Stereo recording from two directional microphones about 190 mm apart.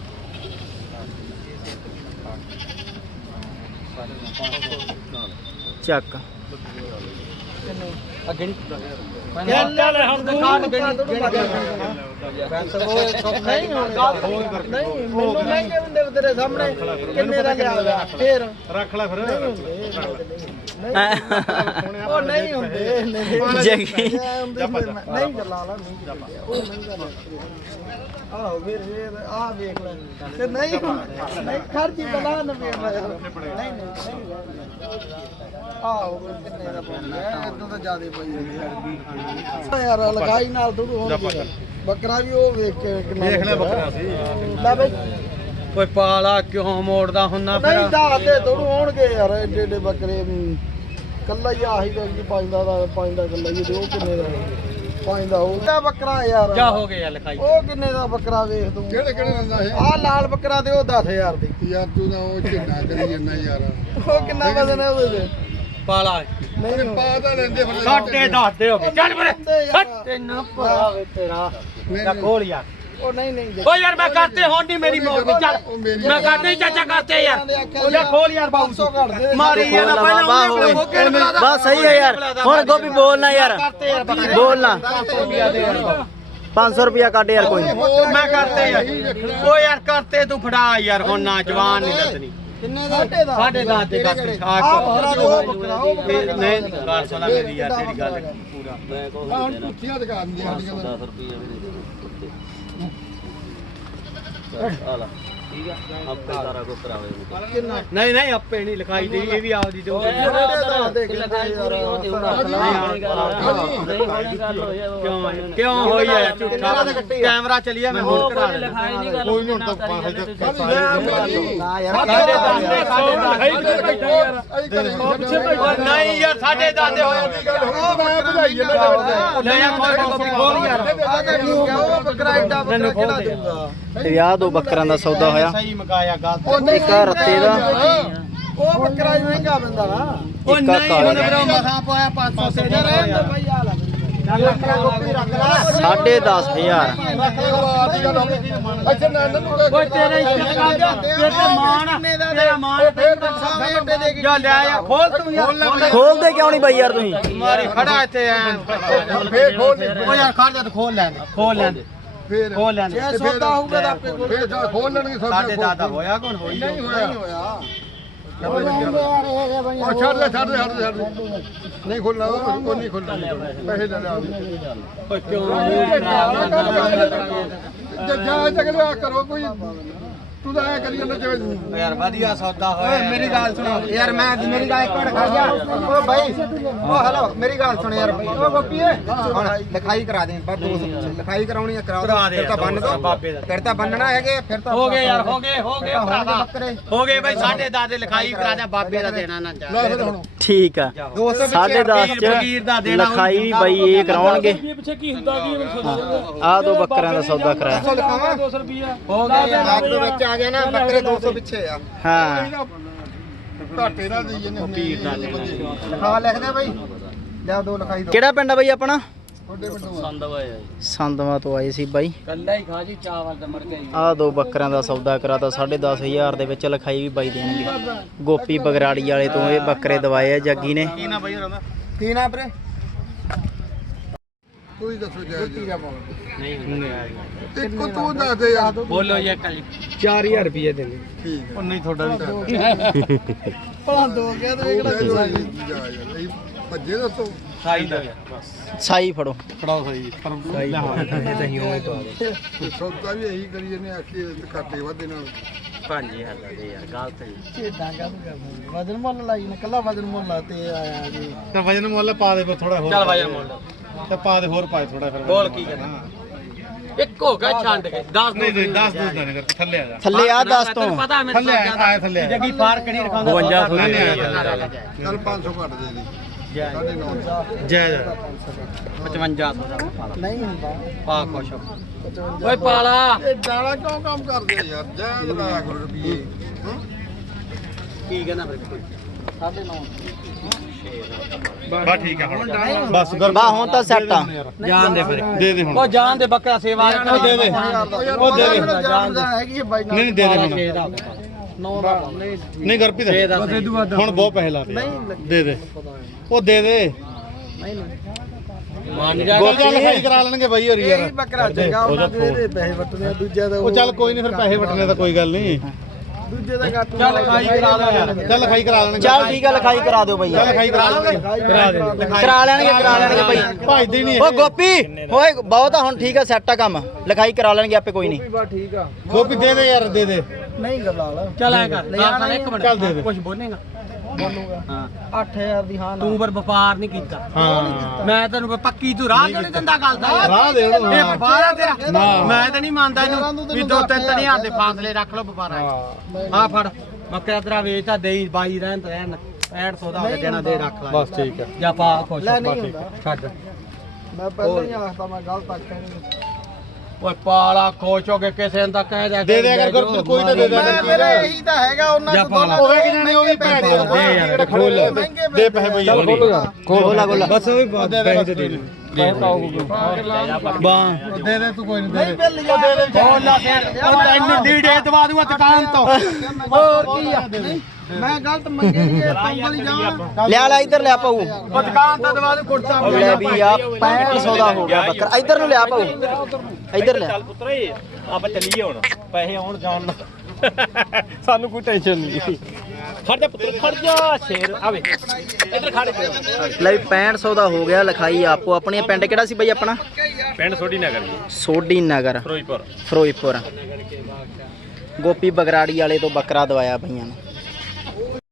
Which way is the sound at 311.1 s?
10° left (ahead or behind).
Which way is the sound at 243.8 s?
40° left (ahead or behind).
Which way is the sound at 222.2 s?
15° right (ahead or behind).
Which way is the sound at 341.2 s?
10° right (ahead or behind).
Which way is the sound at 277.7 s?
55° right (ahead or behind).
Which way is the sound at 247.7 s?
5° right (ahead or behind).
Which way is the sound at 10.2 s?
Centre (ahead or behind).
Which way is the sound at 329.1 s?
40° left (ahead or behind).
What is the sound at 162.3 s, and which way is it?
A man's voice, 5° left (ahead or behind).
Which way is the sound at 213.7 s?
15° left (ahead or behind).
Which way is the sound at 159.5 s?
15° right (ahead or behind).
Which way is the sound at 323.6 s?
40° left (ahead or behind).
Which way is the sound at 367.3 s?
40° left (ahead or behind).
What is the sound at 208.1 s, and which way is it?
Speech, 30° right (ahead or behind).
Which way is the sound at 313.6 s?
35° left (ahead or behind).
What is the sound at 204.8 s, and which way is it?
A man's voice, 25° right (ahead or behind).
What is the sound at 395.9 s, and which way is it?
Speech, 55° right (ahead or behind).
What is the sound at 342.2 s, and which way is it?
A man's voice, 10° right (ahead or behind).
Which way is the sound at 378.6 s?
30° right (ahead or behind).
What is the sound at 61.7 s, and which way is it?
Speech, 55° left (ahead or behind).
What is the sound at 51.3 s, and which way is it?
Speech, 10° left (ahead or behind).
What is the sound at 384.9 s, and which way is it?
Speech, 15° right (ahead or behind).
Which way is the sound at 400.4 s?
10° right (ahead or behind).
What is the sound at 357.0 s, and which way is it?
A man's voice, 15° right (ahead or behind).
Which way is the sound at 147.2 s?
20° left (ahead or behind).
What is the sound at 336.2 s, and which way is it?
Speech, 15° right (ahead or behind).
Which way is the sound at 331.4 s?
15° right (ahead or behind).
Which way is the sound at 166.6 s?
10° left (ahead or behind).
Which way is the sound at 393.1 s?
40° left (ahead or behind).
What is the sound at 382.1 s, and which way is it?
A man's voice, centre (ahead or behind).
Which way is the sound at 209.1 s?
15° right (ahead or behind).